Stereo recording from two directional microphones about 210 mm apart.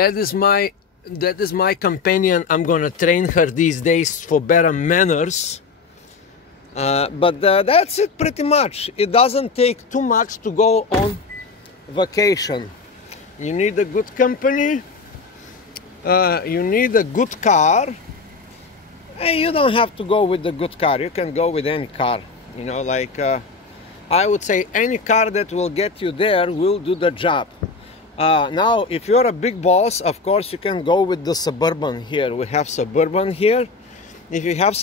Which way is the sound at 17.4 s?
35° left (ahead or behind).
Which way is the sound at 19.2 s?
25° left (ahead or behind).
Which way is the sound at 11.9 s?
20° left (ahead or behind).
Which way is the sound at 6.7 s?
30° left (ahead or behind).